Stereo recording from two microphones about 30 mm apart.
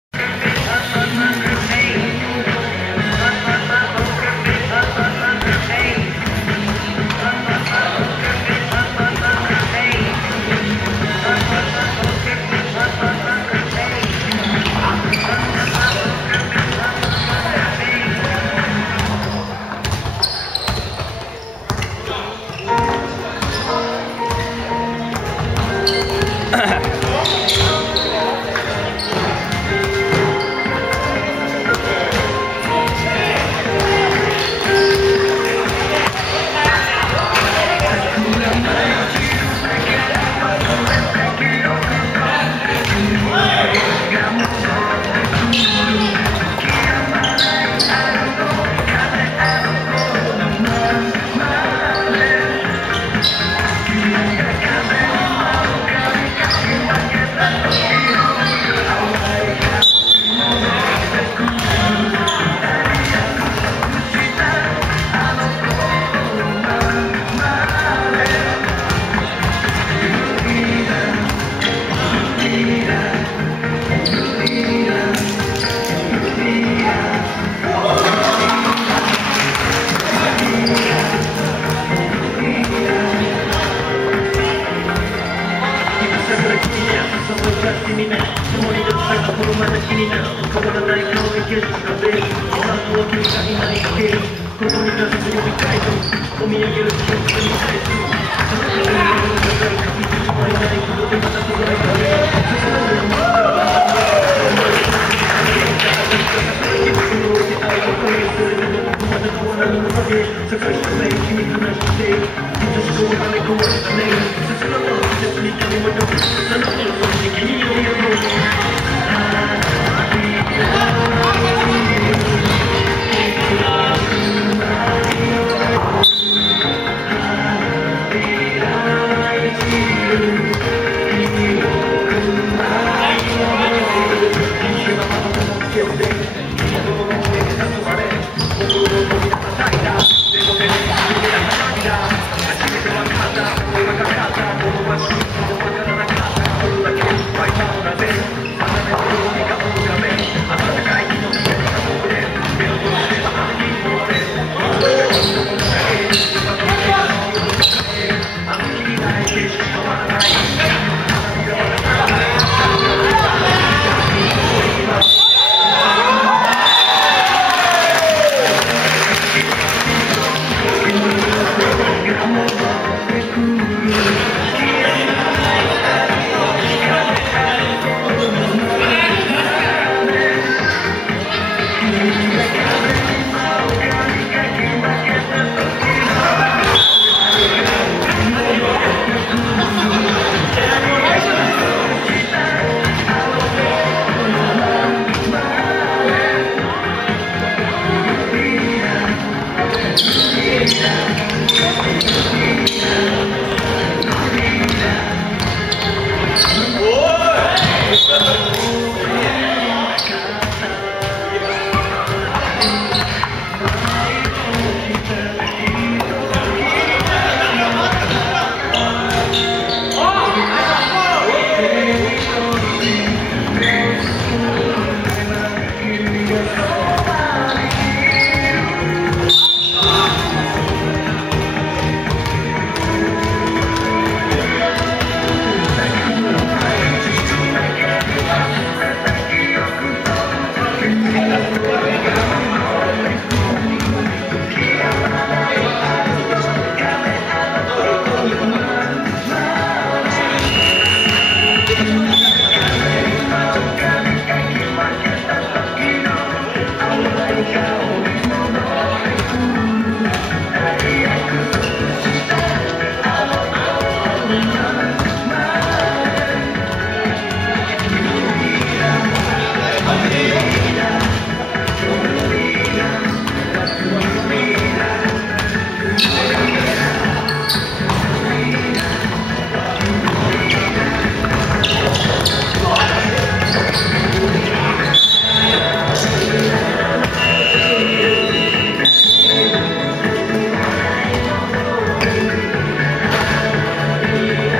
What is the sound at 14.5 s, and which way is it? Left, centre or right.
Basketball bounce, centre.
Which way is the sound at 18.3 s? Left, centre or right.
Right.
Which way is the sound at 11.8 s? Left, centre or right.
Centre.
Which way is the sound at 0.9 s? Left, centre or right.
Centre.